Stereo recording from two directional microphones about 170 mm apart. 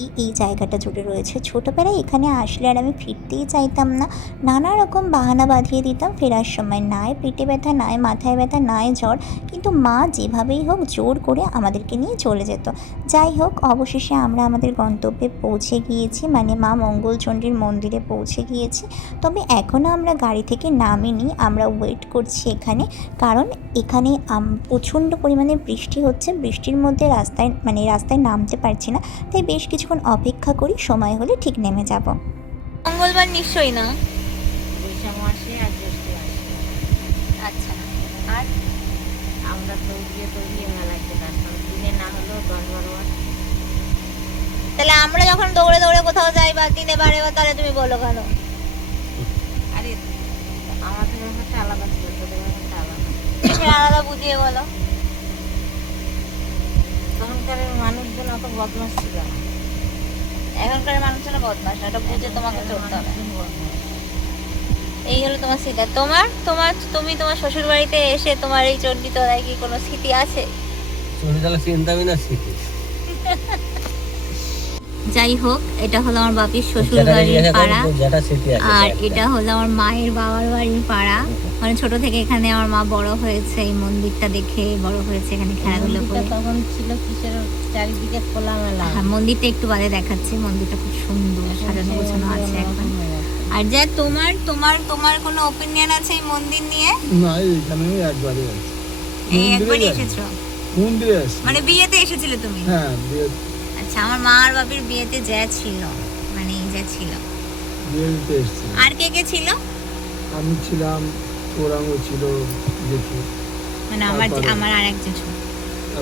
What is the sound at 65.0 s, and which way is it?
Speech, 35° left (ahead or behind).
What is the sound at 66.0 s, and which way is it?
Speech, centre (ahead or behind).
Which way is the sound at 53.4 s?
30° left (ahead or behind).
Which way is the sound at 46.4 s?
40° left (ahead or behind).